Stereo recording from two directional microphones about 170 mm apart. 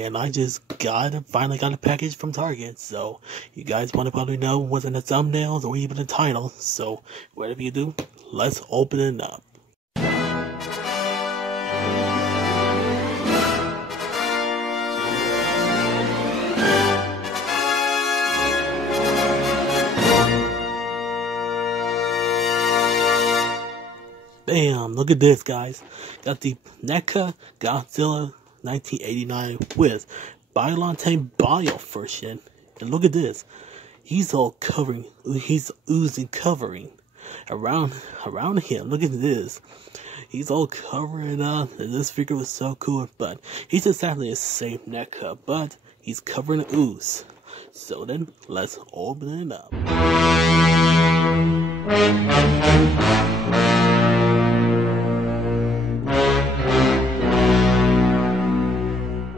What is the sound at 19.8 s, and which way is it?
Music, centre (ahead or behind).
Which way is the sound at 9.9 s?
Centre (ahead or behind).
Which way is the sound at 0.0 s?
40° right (ahead or behind).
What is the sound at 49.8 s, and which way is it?
Music, centre (ahead or behind).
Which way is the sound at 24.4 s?
35° right (ahead or behind).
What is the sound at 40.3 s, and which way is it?
Speech, 40° right (ahead or behind).